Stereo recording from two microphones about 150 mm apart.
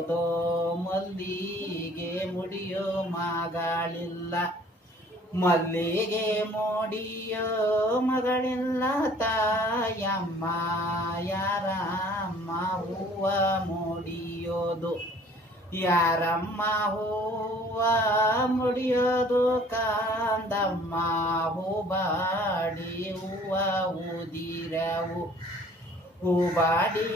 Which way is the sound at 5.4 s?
15° left (ahead or behind).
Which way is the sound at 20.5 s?
15° left (ahead or behind).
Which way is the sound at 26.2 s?
15° left (ahead or behind).